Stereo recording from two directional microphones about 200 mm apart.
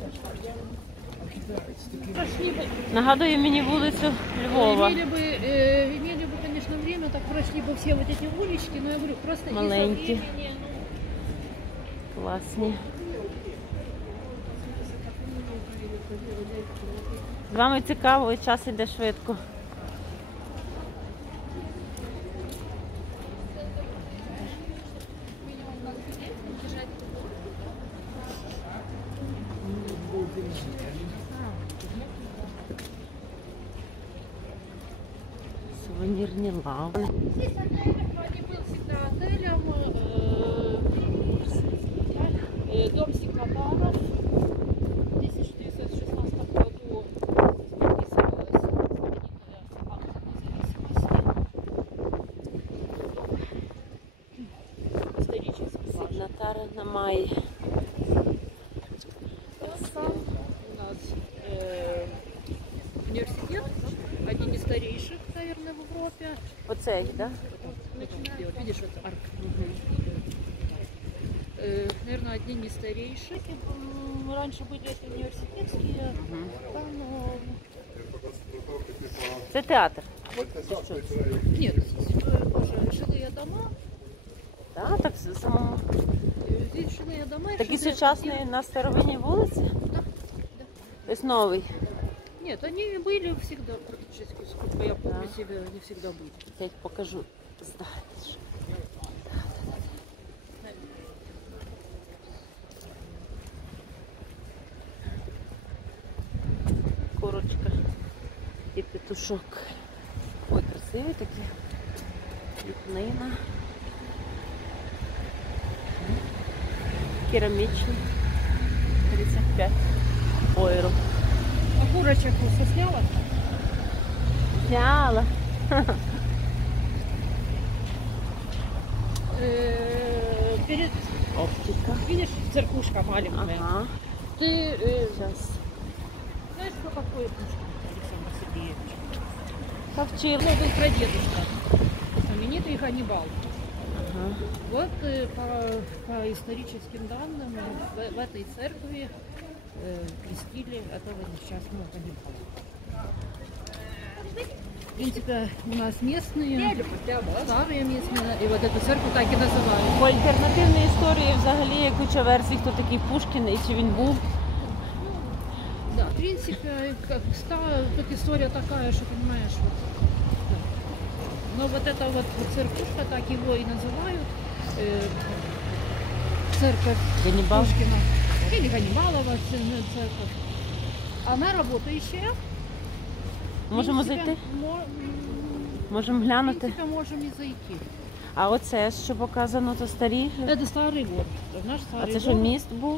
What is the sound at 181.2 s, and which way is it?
Speech, 45° left (ahead or behind).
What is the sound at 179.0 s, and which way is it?
Speech, 50° left (ahead or behind).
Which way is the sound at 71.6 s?
55° left (ahead or behind).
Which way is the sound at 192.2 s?
20° left (ahead or behind).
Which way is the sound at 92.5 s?
50° left (ahead or behind).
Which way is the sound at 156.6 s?
50° right (ahead or behind).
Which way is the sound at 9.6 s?
15° left (ahead or behind).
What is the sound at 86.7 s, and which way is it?
Boat, 50° left (ahead or behind).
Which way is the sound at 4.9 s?
55° right (ahead or behind).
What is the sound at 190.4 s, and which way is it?
Speech, 55° left (ahead or behind).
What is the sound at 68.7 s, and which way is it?
Speech, 50° left (ahead or behind).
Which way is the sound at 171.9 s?
45° left (ahead or behind).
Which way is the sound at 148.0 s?
50° left (ahead or behind).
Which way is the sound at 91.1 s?
15° left (ahead or behind).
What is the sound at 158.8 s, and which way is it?
Speech, 50° left (ahead or behind).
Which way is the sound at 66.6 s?
15° left (ahead or behind).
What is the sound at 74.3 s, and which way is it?
Speech, 30° left (ahead or behind).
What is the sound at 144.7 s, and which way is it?
Speech, 50° left (ahead or behind).